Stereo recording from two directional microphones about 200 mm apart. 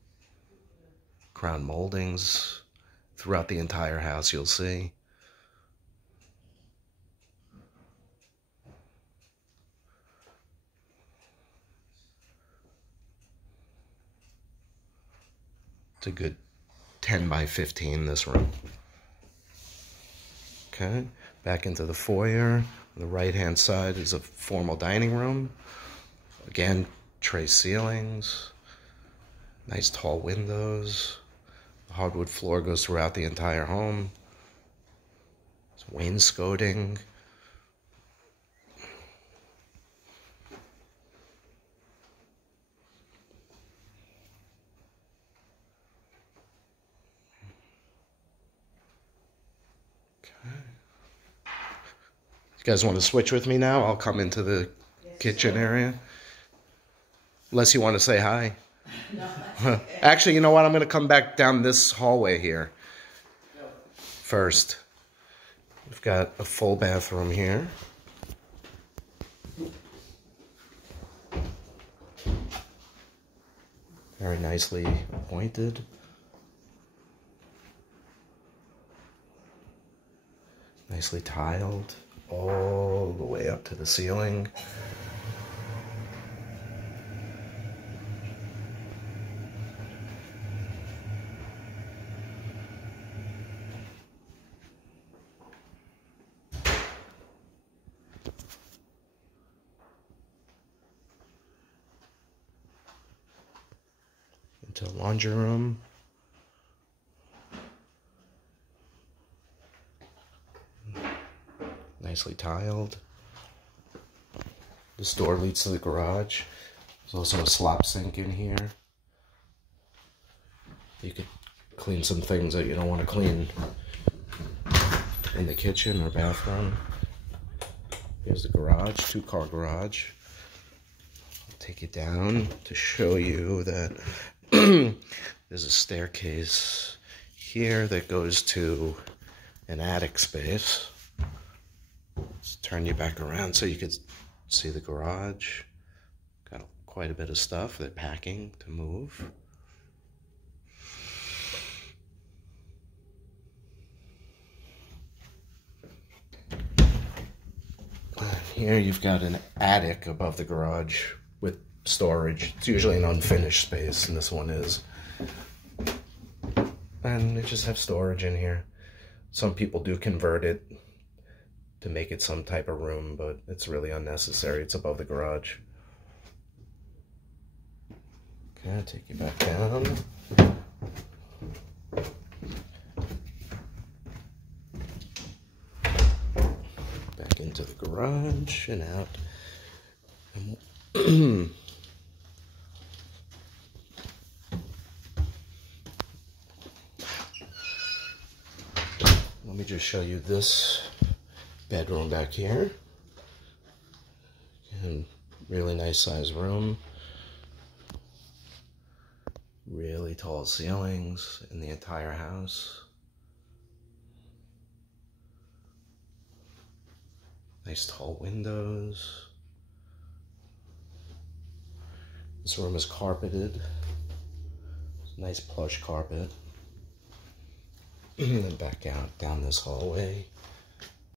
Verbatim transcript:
Crown moldings throughout the entire house, you'll see. It's a good ten by fifteen, this room. Okay, back into the foyer. On the right-hand side is a formal dining room. Again, tray ceilings, nice tall windows. The hardwood floor goes throughout the entire home. It's wainscoting. You guys want to switch with me now? I'll come into the yes, kitchen sir. area. Unless you want to say hi. No, okay. Actually, you know what? I'm going to come back down this hallway here no. first. We've got a full bathroom here. Very nicely appointed. Nicely tiled. All the way up to the ceiling. Into the laundry room. Nicely tiled. This door leads to the garage. There's also a slop sink in here. You could clean some things that you don't want to clean in the kitchen or bathroom. Here's the garage, two-car garage. I'll take it down to show you that there's a staircase here that goes to an attic space. Let's turn you back around so you can see the garage. Got quite a bit of stuff they're packing to move. Here you've got an attic above the garage with storage. It's usually an unfinished space, and this one is. And they just have storage in here. Some people do convert it to make it some type of room, but it's really unnecessary. It's above the garage. Okay, I'll take you back down. Back into the garage and out. And let me just show you this bedroom back here. And really nice size room. Really tall ceilings in the entire house. Nice tall windows. This room is carpeted. It's a nice plush carpet. And then back out down this hallway.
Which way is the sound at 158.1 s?
15° left (ahead or behind).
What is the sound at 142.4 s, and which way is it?
Speech, 10° left (ahead or behind).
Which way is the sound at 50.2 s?
5° left (ahead or behind).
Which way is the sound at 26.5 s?
10° left (ahead or behind).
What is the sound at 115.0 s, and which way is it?
Speech, 20° left (ahead or behind).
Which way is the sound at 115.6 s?
20° left (ahead or behind).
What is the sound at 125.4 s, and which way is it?
Speech, 20° left (ahead or behind).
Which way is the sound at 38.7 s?
10° left (ahead or behind).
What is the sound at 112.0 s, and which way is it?
Speech, 5° left (ahead or behind).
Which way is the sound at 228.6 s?
35° left (ahead or behind).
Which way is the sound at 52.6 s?
5° left (ahead or behind).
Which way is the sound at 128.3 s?
25° left (ahead or behind).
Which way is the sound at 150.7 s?
10° left (ahead or behind).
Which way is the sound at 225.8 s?
10° left (ahead or behind).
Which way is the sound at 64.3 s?
10° left (ahead or behind).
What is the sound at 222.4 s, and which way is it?
Speech, 25° left (ahead or behind).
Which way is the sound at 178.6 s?
20° left (ahead or behind).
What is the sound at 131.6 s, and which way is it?
Speech, 15° left (ahead or behind).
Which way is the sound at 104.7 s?
15° left (ahead or behind).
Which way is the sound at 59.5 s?
10° left (ahead or behind).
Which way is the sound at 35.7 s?
5° left (ahead or behind).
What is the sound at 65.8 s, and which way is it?
A man's voice, 10° left (ahead or behind).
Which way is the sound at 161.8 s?
20° left (ahead or behind).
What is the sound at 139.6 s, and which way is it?
Speech, 10° left (ahead or behind).